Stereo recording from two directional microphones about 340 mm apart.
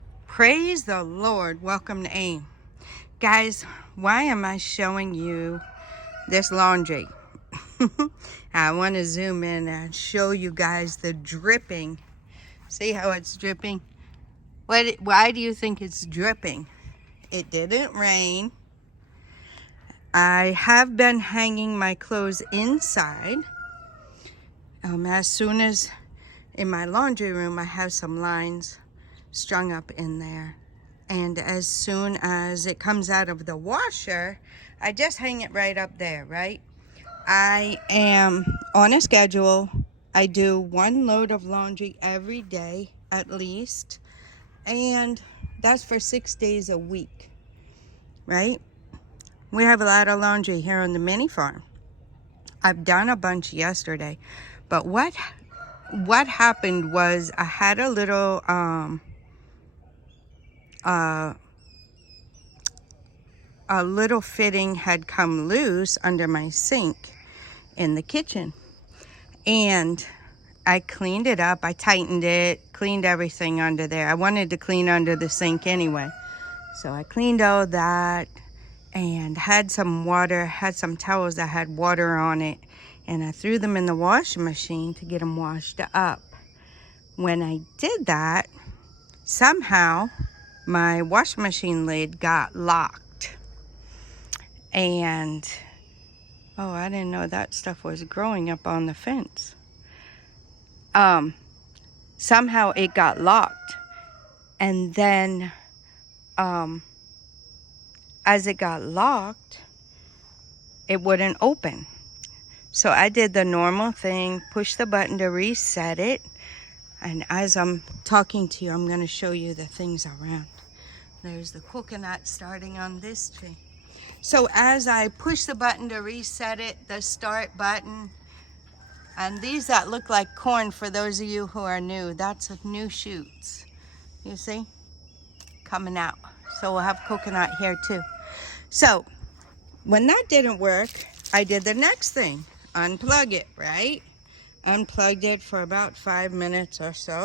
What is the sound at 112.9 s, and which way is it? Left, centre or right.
Speech, centre.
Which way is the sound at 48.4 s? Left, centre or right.
Centre.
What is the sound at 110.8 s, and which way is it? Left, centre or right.
Speech, centre.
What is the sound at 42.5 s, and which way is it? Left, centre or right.
A woman's voice, centre.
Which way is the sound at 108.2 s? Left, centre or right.
Centre.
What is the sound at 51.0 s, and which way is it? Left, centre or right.
Speech, centre.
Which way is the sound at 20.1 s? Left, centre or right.
Centre.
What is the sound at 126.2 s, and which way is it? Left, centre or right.
A woman's voice, centre.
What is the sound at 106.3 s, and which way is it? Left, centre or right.
Speech, centre.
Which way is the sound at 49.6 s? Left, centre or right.
Centre.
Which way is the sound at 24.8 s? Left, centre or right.
Centre.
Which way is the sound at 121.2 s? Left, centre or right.
Centre.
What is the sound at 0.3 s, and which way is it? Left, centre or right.
A woman's voice, centre.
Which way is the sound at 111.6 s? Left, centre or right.
Centre.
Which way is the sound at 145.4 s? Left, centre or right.
Centre.